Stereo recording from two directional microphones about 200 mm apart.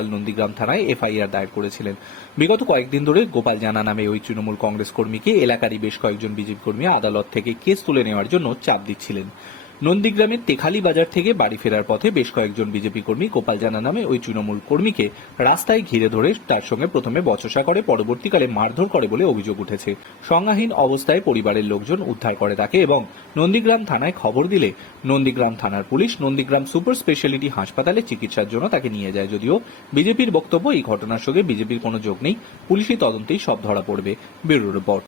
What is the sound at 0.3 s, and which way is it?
Speech, 45° left (ahead or behind).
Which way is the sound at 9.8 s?
40° left (ahead or behind).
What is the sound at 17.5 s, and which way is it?
Speech, 40° left (ahead or behind).